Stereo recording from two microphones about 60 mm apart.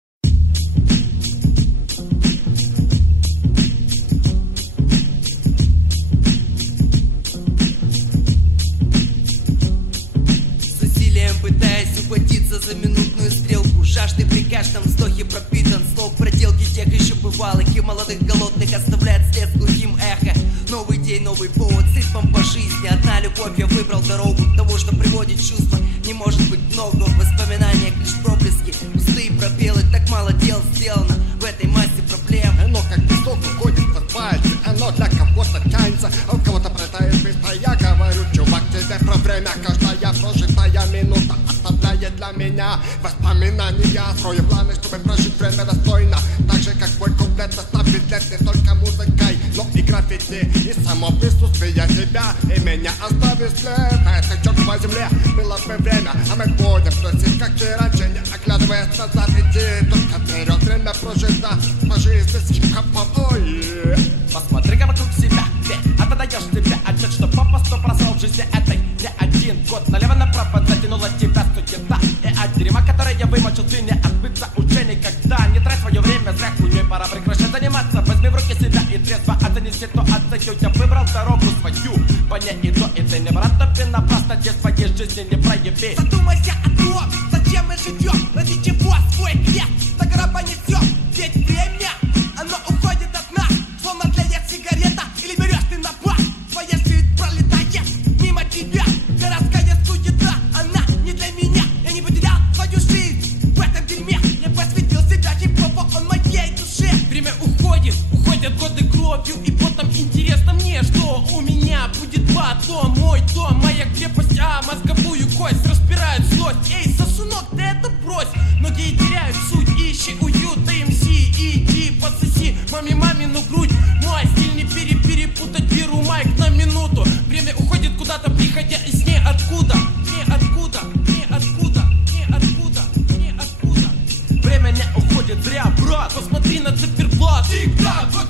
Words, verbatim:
С усилием пытаясь ухватиться за минутную стрелку, жажды при каждом вздохе пропитан слог проделки тех еще бывалых и молодых голодных оставляет след с глухим эхо. Новый день, новый повод, с ритмом по жизни. Одна любовь, я выбрал дорогу того, что приводит чувства. Не может быть много в воспоминаниях, лишь проблески, пустые пробелы. Так мало дел сделано в этой массе проблем. Оно как песок уходит под пальцы, оно для кого-то тянется, а у кого-то пролетает быстро. Я говорю, чувак, тебе про время. Каждая прожитая минута оставляет для меня воспоминания. Строю планы, чтобы прожить время достойно. Так же, как мой куплет оставит след не только музыкой, но и граффити. И само присутствие тебя и меня оставит след. А это черт по земле, было бы время, а мы будем тусить, как и раньше, не оглядываясь назад, идти только вперед. Время прожито по жизни с хип-хопом. Ой, посмотри-ка вокруг себя, где отдаешь тебе отчет, что попросту просрал в жизни этой не один год. Налево-направо затянула тебя суета и от дерьма, которое я вымочил, ты не отбыться учений. Когда не трать свое время зря хуйней, пора прекращать заниматься. Возьми в руки себя и трезво оцени ситуацию. Я выбрал дорогу свою, по ней иду, и ты не брат, топи напрасно, где своей жизни не прояви. Задумайся о том, зачем мы живем, ради чего свой крест на гроб понесем. Ведь время, оно уходит от нас, словно тлеет сигарета, или берешь ты на бас. Твоя жизнь пролетает мимо тебя, городская суета, она не для меня. Я не потерял свою жизнь в этом дерьме, я посвятил себя хип-хопу, он моей душе. Время уходит, уходят годы кровью и потом. Интересно мне, что у меня будет потом. Мой дом, моя крепость, а мозговую кость распирает злость. Эй, сосунок, ты это брось. Многие теряют суть, ищи уют, ДМС, иди пососи маме мамину грудь. Мой стиль не пере-перепутать, беру майк на минуту. Время уходит куда-то, приходя из ниоткуда. Ниоткуда, ниоткуда, ниоткуда, ниоткуда. Время не уходит зря, брат. Посмотри на циферблат. Тик-так.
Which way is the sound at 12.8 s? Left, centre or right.
Centre.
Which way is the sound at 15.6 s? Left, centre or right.
Right.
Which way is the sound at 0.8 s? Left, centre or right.
Right.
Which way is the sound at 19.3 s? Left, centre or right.
Right.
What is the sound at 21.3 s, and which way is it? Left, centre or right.
Music, right.